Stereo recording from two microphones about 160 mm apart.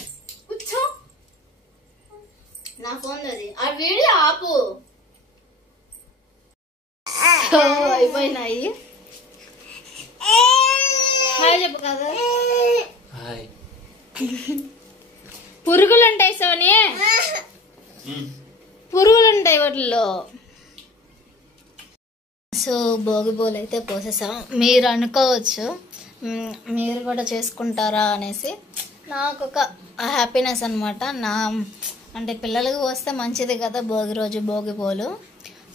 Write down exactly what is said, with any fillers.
కూర్చో. నా ఫోన్ అది ఆ వీడియో ఆపు. అయిపోయినాయి. హాయ్ చెప్పు కదా. పురుగులు ఉంటాయి సోని, పురుగులు ఉంటాయి వాటిల్లో. సో భోగి పూలు అయితే పోసేసాం. మీరు అనుకోవచ్చు మీరు కూడా చేసుకుంటారా అనేసి. నాకు ఒక హ్యాపీనెస్ అనమాట. నా అంటే పిల్లలకు పోస్తే మంచిది కదా భోగి రోజు భోగి పూలు.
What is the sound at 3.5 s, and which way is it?
A woman's voice, 25° left (ahead or behind).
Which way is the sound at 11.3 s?
40° left (ahead or behind).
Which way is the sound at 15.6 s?
10° left (ahead or behind).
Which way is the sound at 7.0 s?
20° right (ahead or behind).